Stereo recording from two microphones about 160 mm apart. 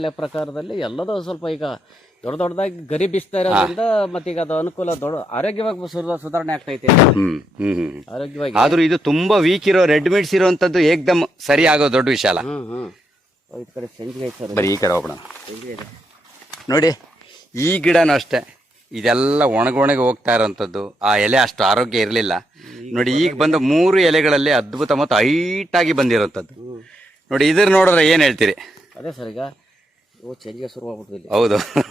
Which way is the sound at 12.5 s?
10° left (ahead or behind).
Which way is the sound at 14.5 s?
20° left (ahead or behind).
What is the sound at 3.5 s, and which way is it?
Speech, 5° right (ahead or behind).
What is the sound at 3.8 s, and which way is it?
Speech, 5° left (ahead or behind).